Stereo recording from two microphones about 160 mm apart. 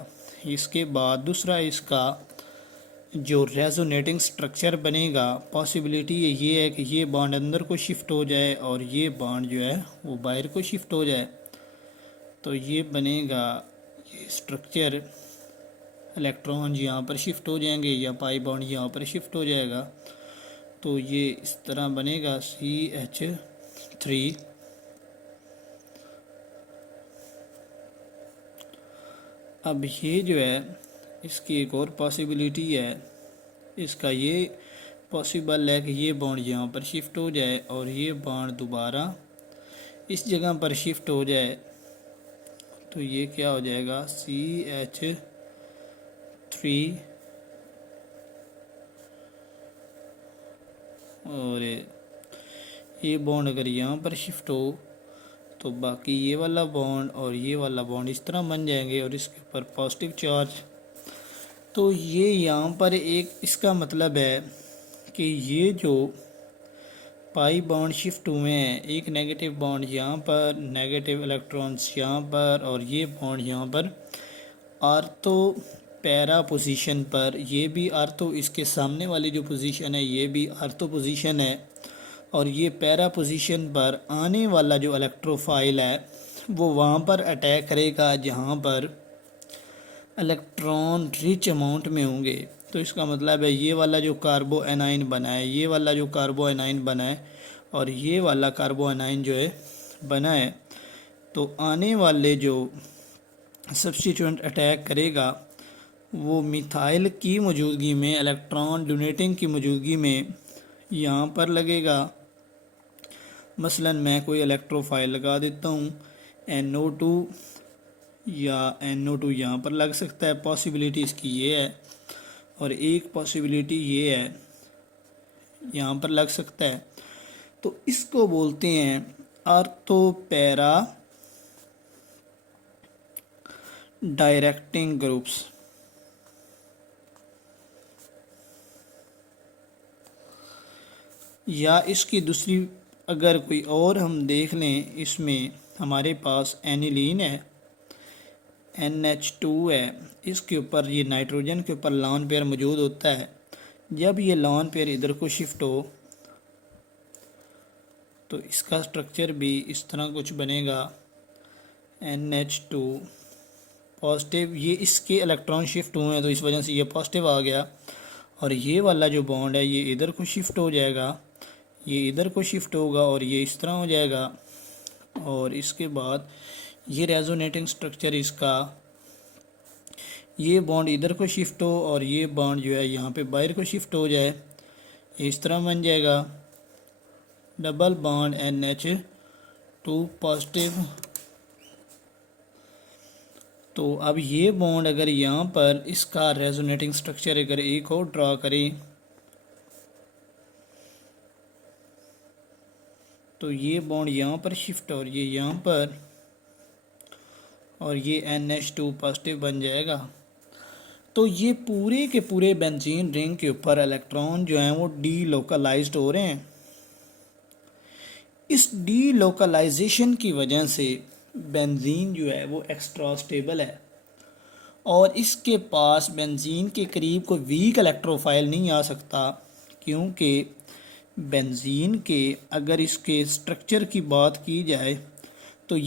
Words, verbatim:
इसके बाद दूसरा इसका जो रेजोनेटिंग स्ट्रक्चर बनेगा, पॉसिबिलिटी ये है कि ये बॉन्ड अंदर को शिफ्ट हो जाए और ये बॉन्ड जो है वो बाहर को शिफ्ट हो जाए। तो ये बनेगा ये स्ट्रक्चर, इलेक्ट्रॉन यहाँ पर शिफ्ट हो जाएंगे या पाई बॉन्ड यहाँ पर शिफ्ट हो जाएगा। तो ये इस तरह बनेगा सी एच थ्री अब ये जो है इसकी एक और पॉसिबिलिटी है, इसका ये पॉसिबल है कि ये बॉन्ड यहाँ पर शिफ्ट हो जाए और ये बॉन्ड दोबारा इस जगह पर शिफ्ट हो जाए। तो ये क्या हो जाएगा सी एच थ्री और ये बॉन्ड अगर यहाँ पर शिफ्ट हो तो बाकी ये वाला बॉन्ड और ये वाला बॉन्ड इस तरह बन जाएंगे और इसके ऊपर पॉजिटिव चार्ज। तो ये यहाँ पर एक इसका मतलब है कि ये जो पाई बॉन्ड शिफ्ट हुए हैं, एक नेगेटिव बॉन्ड यहाँ पर, नेगेटिव इलेक्ट्रॉन्स यहाँ पर और ये बॉन्ड यहाँ पर आर्थो पैरा पोजीशन पर, ये भी आर्थो, इसके सामने वाली जो पोजीशन है ये भी आर्थो पोजीशन है और ये पैरा पोजीशन पर आने वाला जो इलेक्ट्रोफाइल है वो वहाँ पर अटैक करेगा जहाँ पर इलेक्ट्रॉन रिच अमाउंट में होंगे। तो इसका मतलब है ये वाला जो कार्बो एनाइन बना है, ये वाला जो कार्बो एनाइन बना है और ये वाला कार्बो एनाइन जो है बना है, तो आने वाले जो सब्स्टिट्यूएंट अटैक करेगा वो मिथाइल की मौजूदगी में, इलेक्ट्रॉन डोनेटिंग की मौजूदगी में यहाँ पर लगेगा। मसलन मैं कोई इलेक्ट्रोफाइल लगा देता हूँ एन ओ टू या एन ओ टू यहाँ पर लग सकता है, पॉसिबिलिटी इसकी ये है। और एक पॉसिबिलिटी ये है यहाँ पर लग सकता है। तो इसको बोलते हैं आर्थो पैरा डायरेक्टिंग ग्रुप्स। या इसकी दूसरी अगर कोई और हम देख लें, इसमें हमारे पास एनिलीन है, एन एच टू है, इसके ऊपर ये नाइट्रोजन के ऊपर लॉन पेयर मौजूद होता है। जब ये लॉन पेयर इधर को शिफ्ट हो तो इसका स्ट्रक्चर भी इस तरह कुछ बनेगा, एन एच टू पॉजिटिव, ये इसके इलेक्ट्रॉन शिफ्ट हुए हैं तो इस वजह से ये पॉजिटिव आ गया और ये वाला जो बॉन्ड है ये इधर को शिफ्ट हो जाएगा, ये इधर को शिफ्ट होगा और ये इस तरह हो जाएगा। और इसके बाद ये रेजोनेटिंग स्ट्रक्चर इसका, ये बॉन्ड इधर को शिफ्ट हो और ये बॉन्ड जो है यहाँ पे बाहर को शिफ्ट हो जाए, ये इस तरह बन जाएगा double bond N H two positive. तो अब ये बॉन्ड अगर यहाँ पर इसका रेजोनेटिंग स्ट्रक्चर अगर एक और ड्रा करें तो ये बॉन्ड यहाँ पर शिफ्ट और ये यहाँ पर और ये एन एच टू पॉजिटिव बन जाएगा। तो ये पूरे के पूरे बेंजीन रिंग के ऊपर इलेक्ट्रॉन जो हैं वो डी लोकलाइज्ड हो रहे हैं। इस डी लोकलाइजेशन की वजह से बेंजीन जो है वो एक्स्ट्रा स्टेबल है और इसके पास बेंजीन के करीब कोई वीक इलेक्ट्रोफाइल नहीं आ सकता, क्योंकि बेंजीन के अगर इसके स्ट्रक्चर की बात की जाए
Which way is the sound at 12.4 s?
50° left (ahead or behind).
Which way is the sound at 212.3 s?
40° left (ahead or behind).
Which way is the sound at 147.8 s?
50° left (ahead or behind).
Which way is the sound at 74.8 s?
50° left (ahead or behind).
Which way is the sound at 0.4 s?
50° left (ahead or behind).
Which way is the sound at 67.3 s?
55° left (ahead or behind).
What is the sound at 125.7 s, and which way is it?
Speech, 45° left (ahead or behind).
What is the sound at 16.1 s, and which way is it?
Speech, 45° left (ahead or behind).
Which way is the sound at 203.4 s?
50° left (ahead or behind).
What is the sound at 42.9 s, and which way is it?
Speech, 55° left (ahead or behind).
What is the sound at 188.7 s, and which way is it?
A man's voice, 45° left (ahead or behind).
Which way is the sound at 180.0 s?
50° left (ahead or behind).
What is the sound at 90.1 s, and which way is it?
Speech, 45° left (ahead or behind).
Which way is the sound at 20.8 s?
50° left (ahead or behind).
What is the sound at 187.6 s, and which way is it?
A man's voice, 45° left (ahead or behind).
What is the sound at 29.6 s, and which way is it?
Speech, 50° left (ahead or behind).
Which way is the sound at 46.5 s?
55° left (ahead or behind).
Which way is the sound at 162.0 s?
50° left (ahead or behind).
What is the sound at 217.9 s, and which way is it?
A man's voice, 50° left (ahead or behind).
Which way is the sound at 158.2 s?
50° left (ahead or behind).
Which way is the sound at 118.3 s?
50° left (ahead or behind).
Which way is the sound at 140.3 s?
45° left (ahead or behind).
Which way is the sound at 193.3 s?
50° left (ahead or behind).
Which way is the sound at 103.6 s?
50° left (ahead or behind).